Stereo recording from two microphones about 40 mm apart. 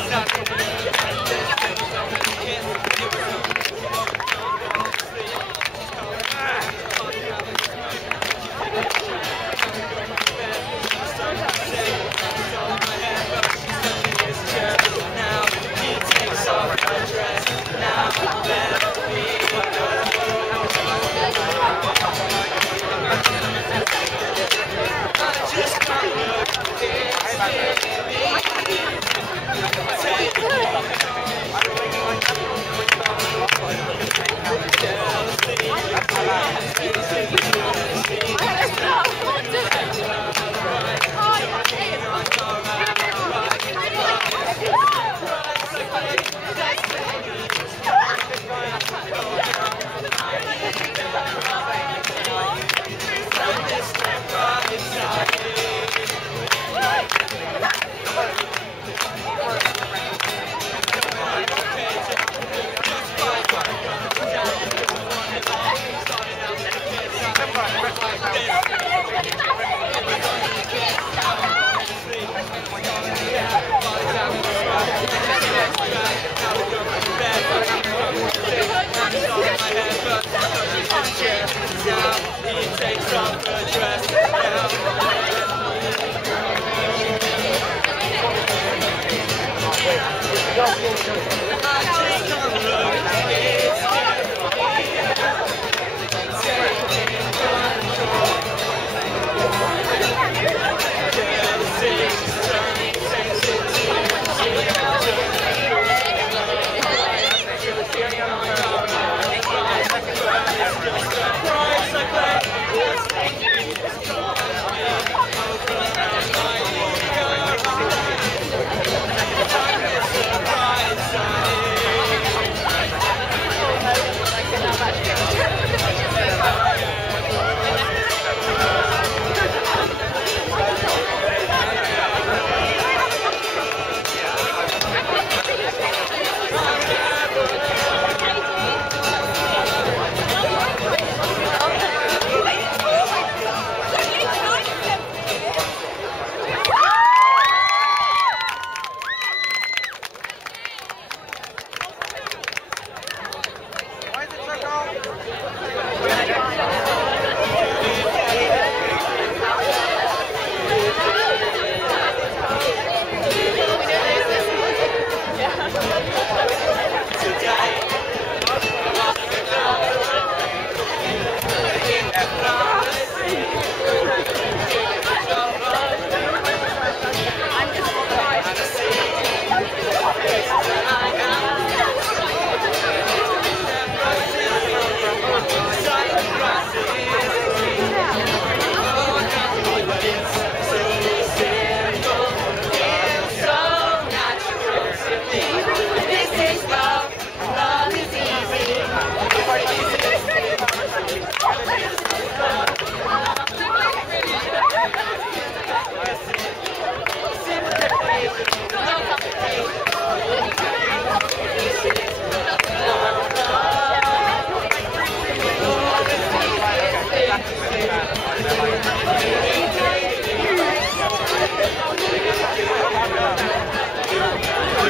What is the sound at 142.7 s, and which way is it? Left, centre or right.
Chatter, left.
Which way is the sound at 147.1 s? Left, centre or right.
Left.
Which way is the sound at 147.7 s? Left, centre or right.
Left.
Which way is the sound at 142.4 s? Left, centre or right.
Left.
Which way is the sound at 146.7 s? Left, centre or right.
Left.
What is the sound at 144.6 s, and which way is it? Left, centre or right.
Music, centre.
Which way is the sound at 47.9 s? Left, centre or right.
Centre.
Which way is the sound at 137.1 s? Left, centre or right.
Centre.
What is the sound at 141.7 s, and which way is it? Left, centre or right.
Music, centre.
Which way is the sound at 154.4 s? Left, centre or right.
Left.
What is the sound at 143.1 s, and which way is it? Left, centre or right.
Music, centre.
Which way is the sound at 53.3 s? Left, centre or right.
Centre.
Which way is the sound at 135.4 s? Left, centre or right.
Left.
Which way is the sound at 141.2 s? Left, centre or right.
Centre.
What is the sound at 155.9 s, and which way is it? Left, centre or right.
Chatter, centre.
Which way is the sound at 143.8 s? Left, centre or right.
Left.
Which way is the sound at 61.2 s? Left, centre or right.
Centre.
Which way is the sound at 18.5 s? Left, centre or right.
Centre.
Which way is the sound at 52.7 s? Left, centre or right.
Left.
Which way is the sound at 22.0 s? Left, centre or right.
Centre.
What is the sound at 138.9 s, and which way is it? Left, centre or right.
Music, centre.